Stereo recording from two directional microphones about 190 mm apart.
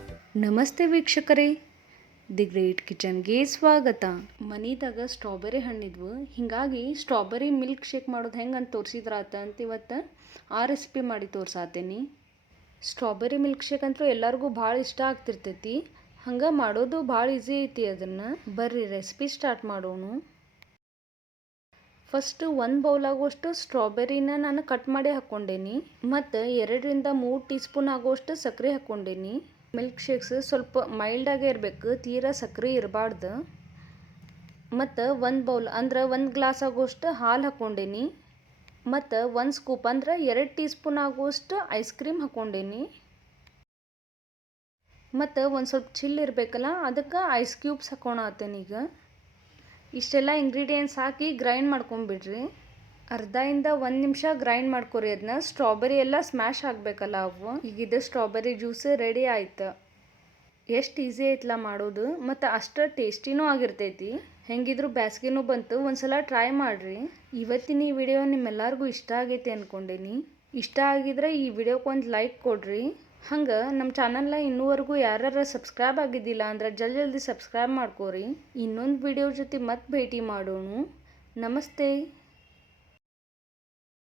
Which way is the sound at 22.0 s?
20° right (ahead or behind).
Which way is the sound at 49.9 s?
20° right (ahead or behind).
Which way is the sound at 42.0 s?
20° right (ahead or behind).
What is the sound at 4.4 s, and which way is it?
A woman's voice, 25° right (ahead or behind).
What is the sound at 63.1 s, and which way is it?
A woman's voice, 15° right (ahead or behind).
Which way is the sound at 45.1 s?
20° right (ahead or behind).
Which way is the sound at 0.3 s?
45° right (ahead or behind).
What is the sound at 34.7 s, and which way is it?
Speech, 20° right (ahead or behind).